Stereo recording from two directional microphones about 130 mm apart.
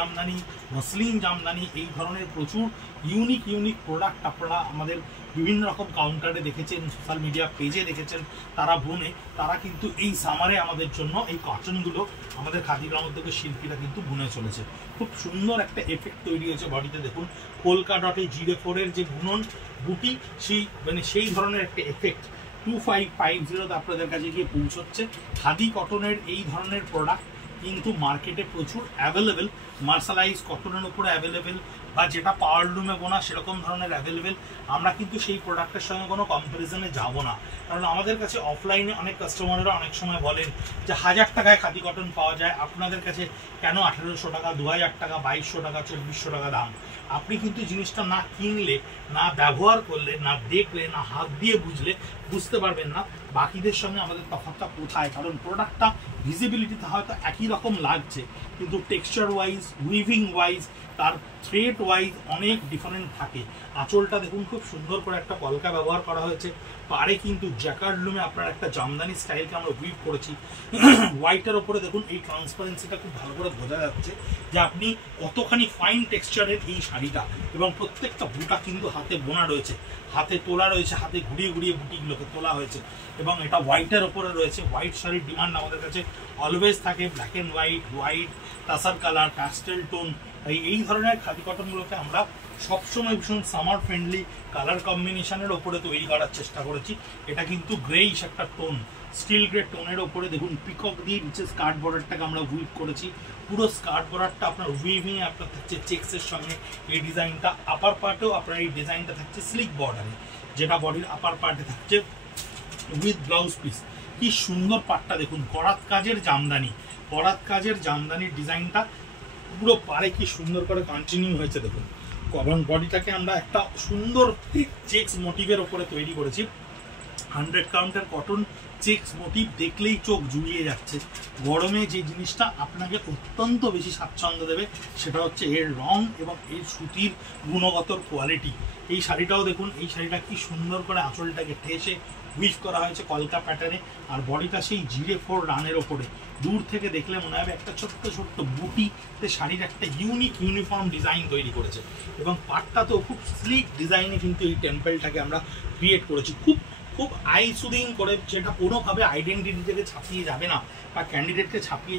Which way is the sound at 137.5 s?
15° left (ahead or behind).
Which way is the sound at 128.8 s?
10° left (ahead or behind).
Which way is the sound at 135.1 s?
15° left (ahead or behind).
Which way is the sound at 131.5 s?
15° left (ahead or behind).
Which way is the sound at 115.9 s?
15° left (ahead or behind).